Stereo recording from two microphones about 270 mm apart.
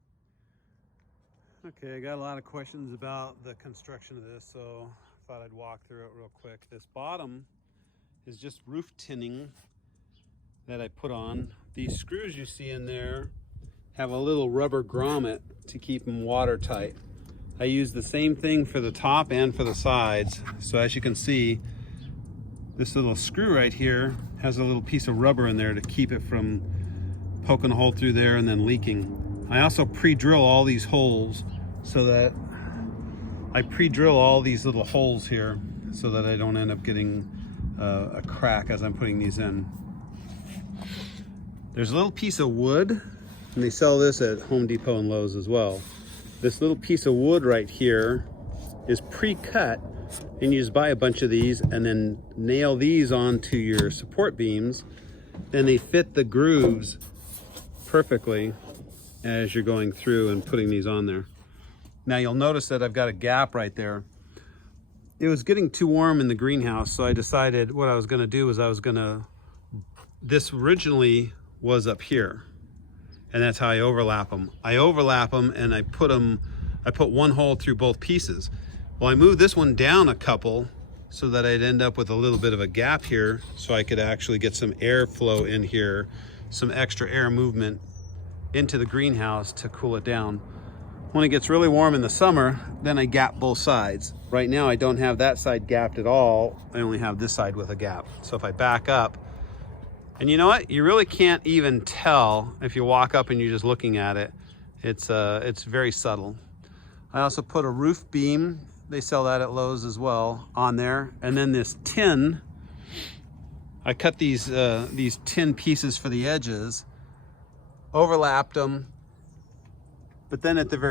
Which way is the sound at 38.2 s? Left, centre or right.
Centre.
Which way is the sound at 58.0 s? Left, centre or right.
Centre.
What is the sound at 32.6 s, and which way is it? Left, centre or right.
Vehicle, centre.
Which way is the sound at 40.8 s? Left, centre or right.
Centre.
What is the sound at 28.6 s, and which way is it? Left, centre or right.
Speech, centre.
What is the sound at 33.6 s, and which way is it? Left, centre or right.
Speech, centre.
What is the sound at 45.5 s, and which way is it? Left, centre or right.
Speech, centre.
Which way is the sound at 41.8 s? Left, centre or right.
Centre.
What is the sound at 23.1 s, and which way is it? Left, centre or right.
Speech, centre.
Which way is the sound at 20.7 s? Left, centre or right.
Centre.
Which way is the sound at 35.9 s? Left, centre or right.
Centre.